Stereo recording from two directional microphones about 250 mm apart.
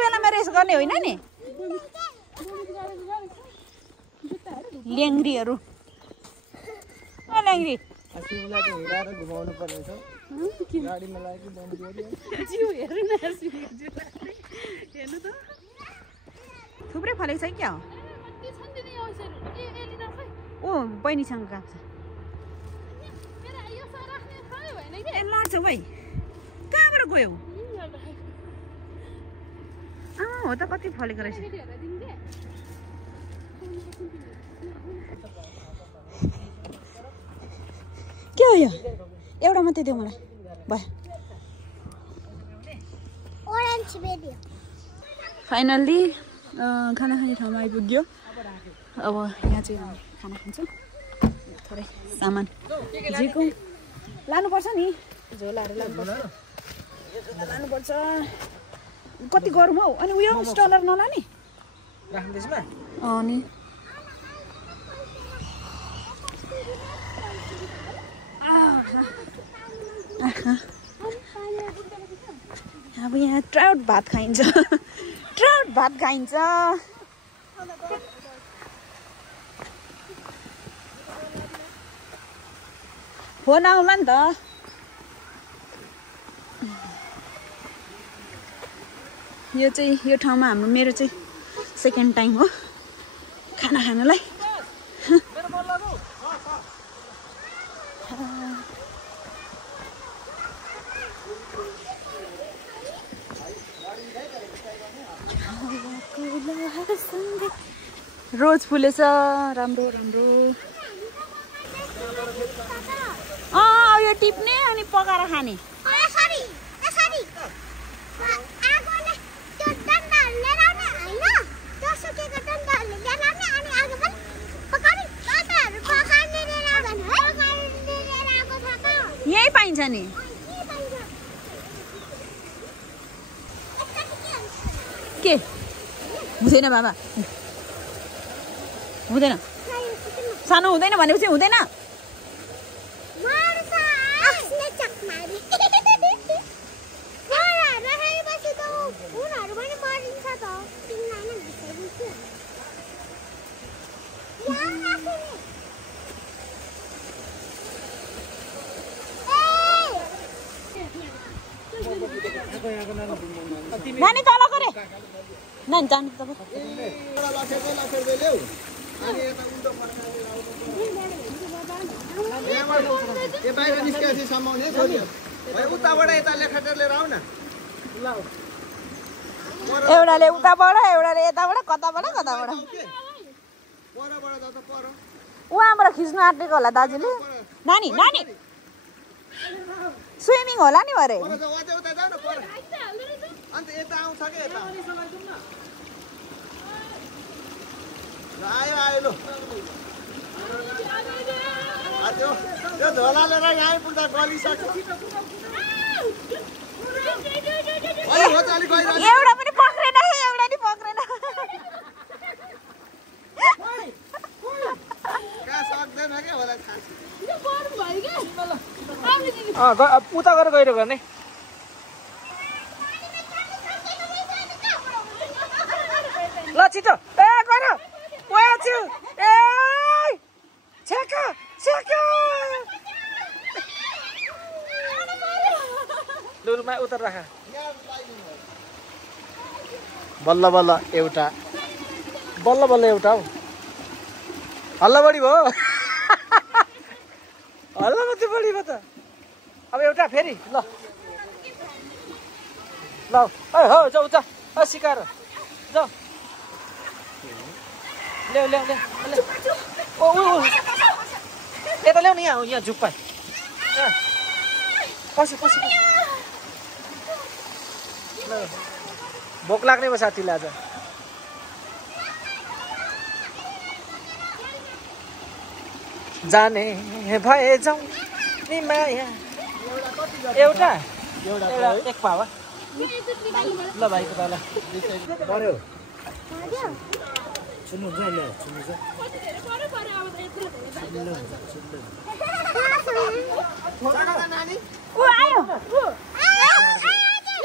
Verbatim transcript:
बेलामा रेस गर्ने होइन नि ल्याङ्ग्रीहरू ल्याङ्ग्री घुमाउनु पर्ने छ गाडीमा थुप्रै फलेको छ क्या हो ओ बहिनीसँग गएको छ ए लड्छ भाइ कहाँबाट गयो अँ हो त कति फलेको रहेछ के हो यो एउटा मात्रै देऊ मलाई भयो फाइनल्ली खाना खाने ठाउँमा आइपुग्यो अब यहाँ चाहिँ हामी खाना खान्छौँ थोरै सामान जेको लानुपर्छ नि झोलाहरू लानुपर्छ लानुपर्छ कति गरौँ हौ अनि उयो स्टलर नलाने अनि अब यहाँ ट्राउट भात खाइन्छ ट्राउट भात खाइन्छ फोन आउला नि त यो चाहिँ यो ठाउँमा हाम्रो मेरो चाहिँ सेकेन्ड टाइम हो खाना खानलाई रोज फुलेछ राम्रो राम्रो अँ यो टिप्ने अनि पकाएर खाने यही पाइन्छ नि के हुँदैन बाबा हुँदैन सानो हुँदैन भनेपछि हुँदैन नानी तल गरे नानी जानु त एउटाले उताबाट एउटाले यताबाट कताबाट कताबाट उहाँबाट खिच्नु आँटेको होला दाजुले नानी नानी स्विमिङ होला नि भरे आयो आयो ल त्यो झोला लिएर यहाँ पुग्दा गलिसक्छ एउटा पनि पक्रेन एउटा नि पक्रेन उता गएर गहिरो गर्ने ल छिटो ए गर वाछु ए छेका छेका लुरुमा उतर राख बल्ल बल्ल एउटा बल्ल बल्ल एउटा हो हल्ला बढी भयो हल्ला मात्रै बढी भयो त अब एउटा फेरि ल ल ओ हो जाऊ जा अ सिकार जाऊ ल्याउ ल्याउ ल्याउ ओ ओ यता ल्याउ न यहाँ यहाँ झुप्पा पछि पछि भोक लाग्ने भयो साथीलाई आज जाने भए जाउँ नि माया एउटा एउटा एक पावा ल भाइको तल पर्यो सुन्नु न ल सुन्नु छ नानी को आयो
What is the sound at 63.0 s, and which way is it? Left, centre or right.
A woman's voice, centre.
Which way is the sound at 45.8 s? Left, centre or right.
Centre.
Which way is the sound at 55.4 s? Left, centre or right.
Left.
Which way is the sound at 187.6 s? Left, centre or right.
Left.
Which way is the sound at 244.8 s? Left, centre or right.
Centre.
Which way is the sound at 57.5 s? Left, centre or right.
Left.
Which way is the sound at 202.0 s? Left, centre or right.
Left.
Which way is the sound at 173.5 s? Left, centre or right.
Left.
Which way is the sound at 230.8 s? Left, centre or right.
Centre.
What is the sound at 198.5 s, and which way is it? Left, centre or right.
Speech, left.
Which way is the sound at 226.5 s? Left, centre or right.
Centre.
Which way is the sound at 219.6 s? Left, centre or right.
Centre.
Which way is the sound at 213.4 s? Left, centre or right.
Centre.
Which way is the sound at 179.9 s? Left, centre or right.
Centre.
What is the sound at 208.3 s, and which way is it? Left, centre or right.
Chatter, left.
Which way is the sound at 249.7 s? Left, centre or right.
Centre.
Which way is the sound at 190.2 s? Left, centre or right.
Centre.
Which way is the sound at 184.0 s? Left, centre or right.
Left.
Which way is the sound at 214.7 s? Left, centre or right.
Centre.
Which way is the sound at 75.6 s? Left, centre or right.
Centre.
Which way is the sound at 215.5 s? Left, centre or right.
Left.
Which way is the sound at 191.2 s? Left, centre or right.
Left.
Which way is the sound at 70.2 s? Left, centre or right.
Centre.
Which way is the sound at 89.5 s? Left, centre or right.
Left.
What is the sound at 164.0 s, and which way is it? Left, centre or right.
Speech, centre.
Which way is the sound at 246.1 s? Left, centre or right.
Centre.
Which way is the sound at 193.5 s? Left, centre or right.
Left.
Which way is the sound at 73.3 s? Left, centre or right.
Left.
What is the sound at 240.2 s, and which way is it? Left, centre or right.
Speech, centre.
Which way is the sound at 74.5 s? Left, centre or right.
Left.